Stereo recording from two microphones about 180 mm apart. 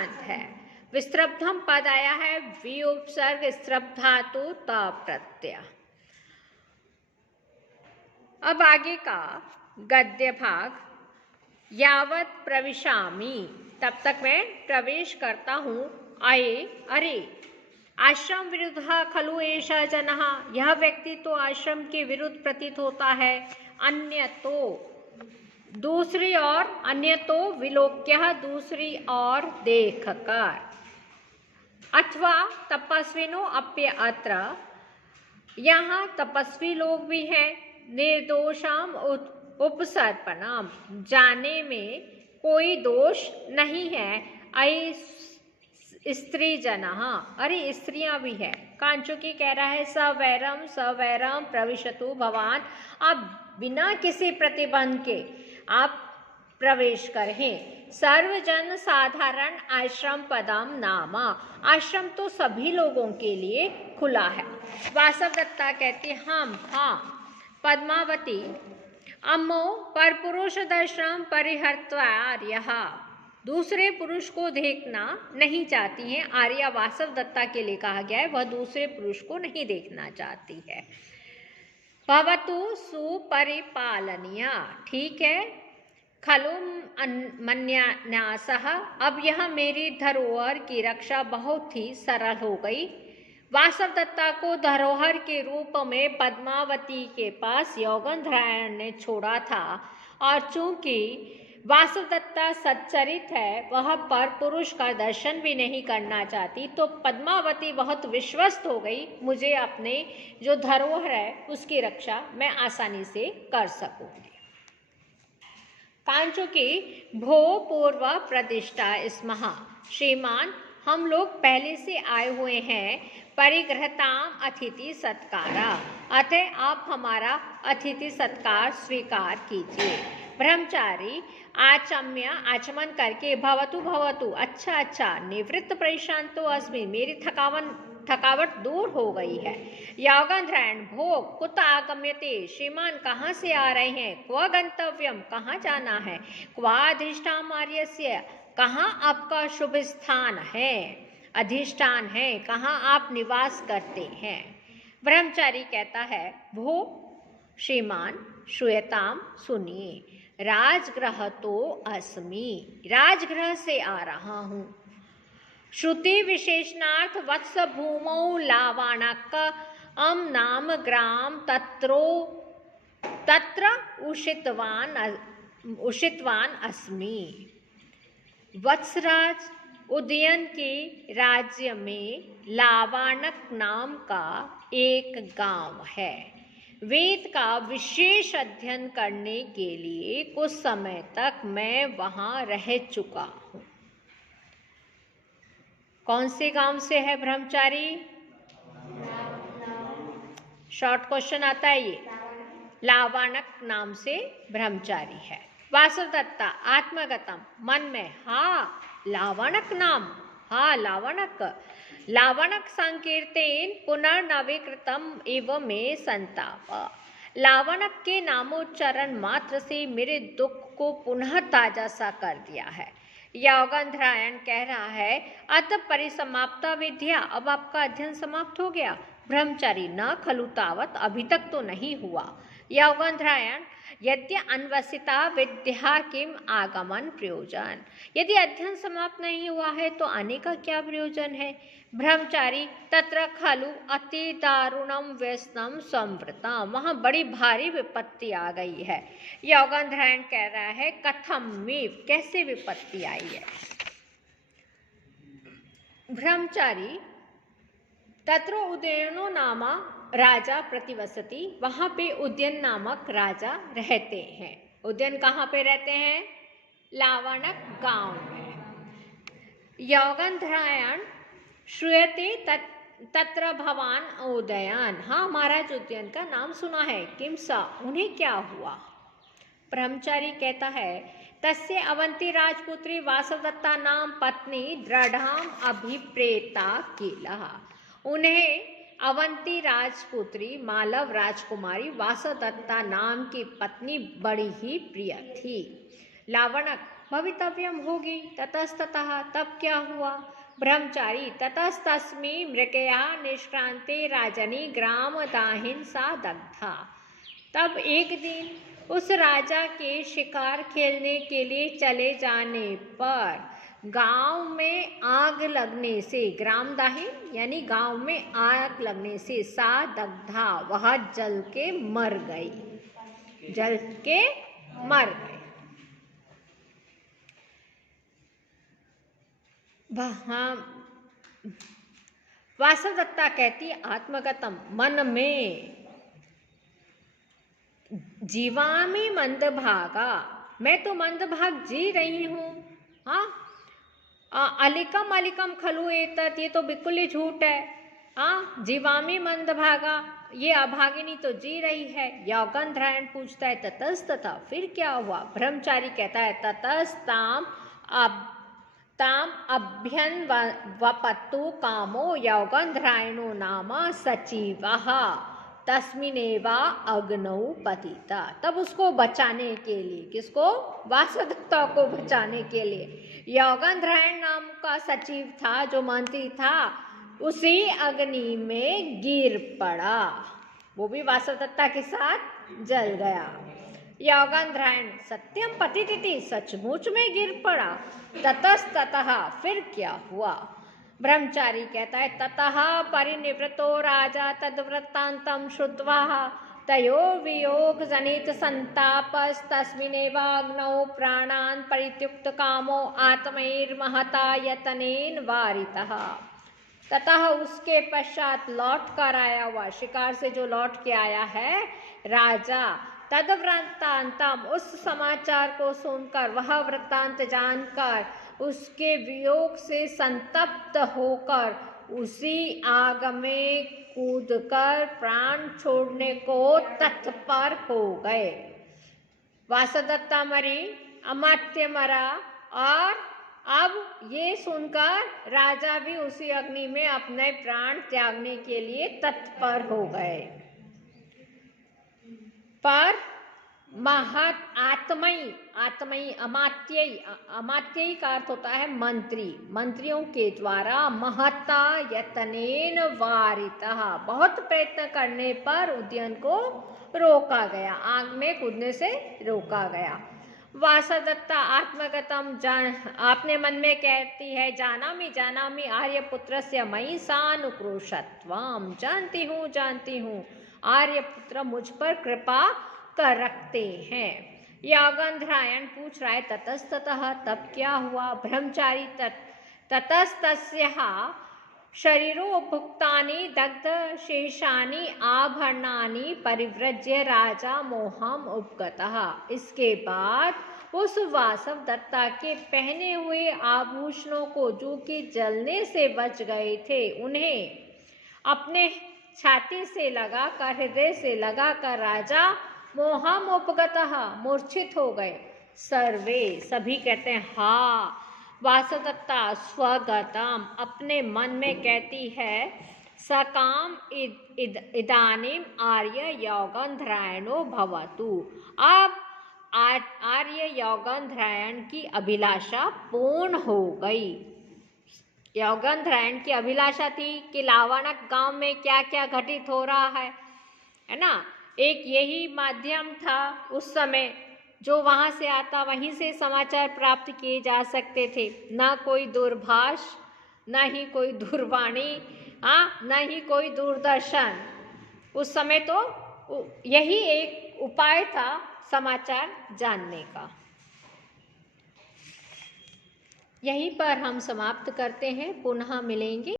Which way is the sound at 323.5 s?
15° right (ahead or behind).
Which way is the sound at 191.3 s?
45° left (ahead or behind).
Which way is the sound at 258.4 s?
35° left (ahead or behind).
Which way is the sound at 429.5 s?
15° right (ahead or behind).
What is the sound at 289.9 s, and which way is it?
A woman's voice, 45° left (ahead or behind).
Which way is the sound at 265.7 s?
20° right (ahead or behind).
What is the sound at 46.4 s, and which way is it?
A woman's voice, 10° right (ahead or behind).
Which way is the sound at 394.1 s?
15° right (ahead or behind).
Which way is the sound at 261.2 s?
35° left (ahead or behind).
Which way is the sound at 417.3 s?
15° right (ahead or behind).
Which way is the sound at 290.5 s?
10° right (ahead or behind).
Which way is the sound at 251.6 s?
40° left (ahead or behind).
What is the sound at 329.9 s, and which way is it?
A woman's voice, 15° right (ahead or behind).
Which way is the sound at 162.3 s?
Centre (ahead or behind).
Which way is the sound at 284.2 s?
10° right (ahead or behind).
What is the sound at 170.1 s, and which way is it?
A woman's voice, 5° right (ahead or behind).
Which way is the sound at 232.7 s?
Centre (ahead or behind).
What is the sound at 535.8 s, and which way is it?
A woman's voice, 15° right (ahead or behind).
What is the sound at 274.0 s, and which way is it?
A woman's voice, 15° right (ahead or behind).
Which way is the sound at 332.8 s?
15° right (ahead or behind).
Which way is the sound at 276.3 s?
15° right (ahead or behind).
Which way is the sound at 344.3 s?
10° right (ahead or behind).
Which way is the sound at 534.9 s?
40° left (ahead or behind).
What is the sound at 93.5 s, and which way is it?
A woman's voice, centre (ahead or behind).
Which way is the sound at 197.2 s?
40° left (ahead or behind).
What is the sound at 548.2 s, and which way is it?
A woman's voice, 5° left (ahead or behind).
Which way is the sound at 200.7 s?
5° right (ahead or behind).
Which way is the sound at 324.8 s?
15° right (ahead or behind).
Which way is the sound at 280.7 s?
15° right (ahead or behind).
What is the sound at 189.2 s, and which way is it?
A woman's voice, 45° left (ahead or behind).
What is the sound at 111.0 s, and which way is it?
A woman's voice, 35° left (ahead or behind).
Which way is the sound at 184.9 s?
5° right (ahead or behind).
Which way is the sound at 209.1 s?
Centre (ahead or behind).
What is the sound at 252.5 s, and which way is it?
A woman's voice, 5° right (ahead or behind).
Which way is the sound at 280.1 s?
35° left (ahead or behind).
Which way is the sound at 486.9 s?
15° right (ahead or behind).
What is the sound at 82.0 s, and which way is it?
A woman's voice, centre (ahead or behind).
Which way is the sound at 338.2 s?
15° right (ahead or behind).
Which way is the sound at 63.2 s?
35° left (ahead or behind).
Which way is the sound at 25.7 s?
10° right (ahead or behind).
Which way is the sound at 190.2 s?
5° right (ahead or behind).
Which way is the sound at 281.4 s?
35° left (ahead or behind).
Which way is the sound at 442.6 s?
15° right (ahead or behind).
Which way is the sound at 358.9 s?
15° right (ahead or behind).